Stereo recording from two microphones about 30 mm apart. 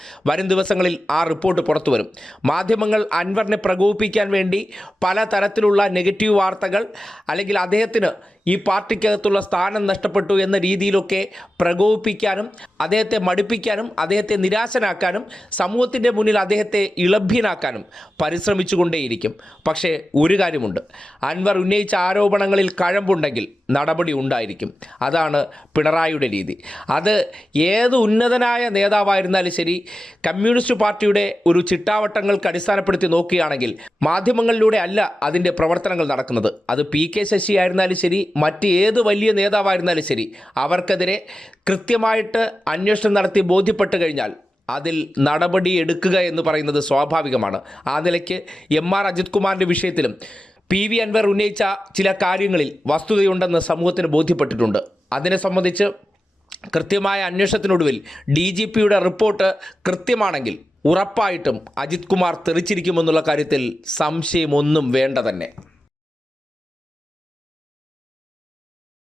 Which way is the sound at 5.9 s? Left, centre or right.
Centre.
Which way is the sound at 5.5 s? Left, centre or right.
Left.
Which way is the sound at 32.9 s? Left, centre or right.
Left.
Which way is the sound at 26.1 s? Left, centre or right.
Left.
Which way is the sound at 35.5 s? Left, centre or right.
Left.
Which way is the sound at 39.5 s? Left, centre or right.
Left.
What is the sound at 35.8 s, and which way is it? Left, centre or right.
Speech, left.